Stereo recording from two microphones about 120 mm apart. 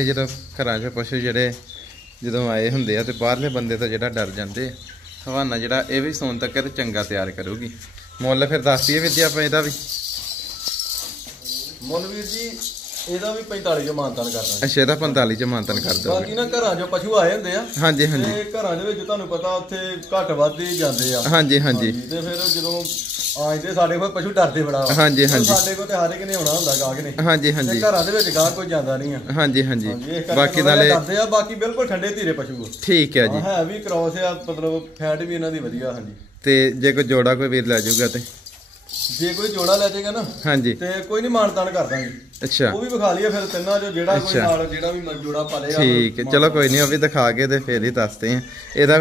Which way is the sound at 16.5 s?
5° right (ahead or behind).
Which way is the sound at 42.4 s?
25° right (ahead or behind).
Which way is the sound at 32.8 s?
20° right (ahead or behind).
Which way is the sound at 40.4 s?
25° right (ahead or behind).